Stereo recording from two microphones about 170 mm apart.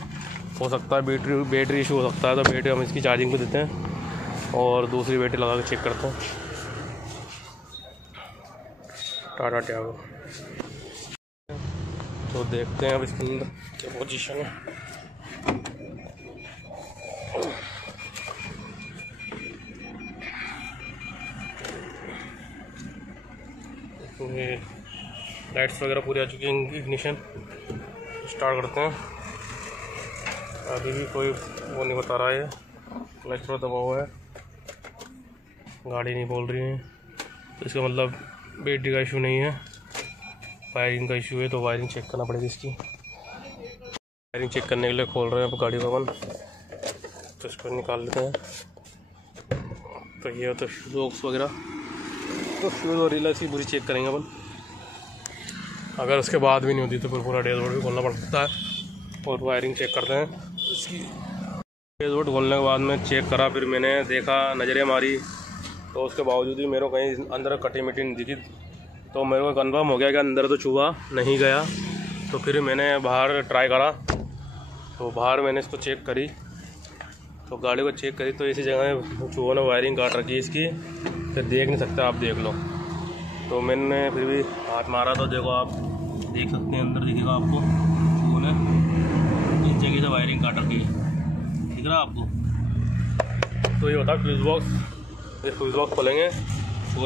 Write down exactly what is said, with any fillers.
हो सकता है बैटरी बैटरी इशू हो सकता है, तो बैटरी हम इसकी चार्जिंग पे देते हैं और दूसरी बैटरी लगा के चेक करते हैं। टाटा टियागो तो देखते हैं अब इसके अंदर क्या पोजीशन है। ये लाइट्स वगैरह पूरी आ चुकी है, इग्निशन स्टार्ट करते हैं। अभी भी कोई वो नहीं बता रहा है, क्लच थोड़ा दबा हुआ है, गाड़ी नहीं बोल रही है, तो इसका मतलब बैटरी का इशू नहीं है, वायरिंग का इशू है। तो वायरिंग चेक करना पड़ेगी इसकी। वायरिंग चेक करने के लिए खोल रहे हैं अब गाड़ी का वन, तो इसको निकाल लेते हैं। तो ये होता है शूज़ बॉक्स वगैरह, तो फ्यूज़ और रिले इसकी पूरी चेक करेंगे अपन। अगर उसके बाद भी नहीं होती तो फिर पूरा डैशबोर्ड भी खोलना पड़ सकता है और वायरिंग चेक करते हैं इसकी। डैशबोर्ड खोलने के बाद में चेक करा, फिर मैंने देखा, नज़रें मारी, तो उसके बावजूद भी मेरे को कहीं अंदर कटी मिट्टी नहीं दिखी। तो मेरे को कन्फर्म हो गया कि अंदर तो चूहा नहीं गया। तो फिर मैंने बाहर ट्राई करा, तो बाहर मैंने इसको चेक करी, तो गाड़ी को चेक करी, तो इसी जगह चूहों ने वायरिंग काट रखी है इसकी, फिर देख नहीं सकते, आप देख लो। तो मैंने फिर भी हाथ मारा, तो देखो आप देख सकते हैं, अंदर दिखेगा आपको चूहों ने इस जगह से वायरिंग काट रखी है, दिख रहा है आपको। तो ये होता है फ्यूज़ बॉक्स। ये फ्यूज़ बॉक्स खोलेंगे,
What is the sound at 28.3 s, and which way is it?
Speech, 10° right (ahead or behind).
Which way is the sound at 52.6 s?
15° right (ahead or behind).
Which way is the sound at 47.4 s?
15° right (ahead or behind).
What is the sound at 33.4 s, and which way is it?
Speech, 20° left (ahead or behind).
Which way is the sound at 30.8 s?
15° right (ahead or behind).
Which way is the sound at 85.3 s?
Centre (ahead or behind).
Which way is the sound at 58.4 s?
Centre (ahead or behind).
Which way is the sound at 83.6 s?
10° right (ahead or behind).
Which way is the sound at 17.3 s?
15° right (ahead or behind).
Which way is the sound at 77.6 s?
5° right (ahead or behind).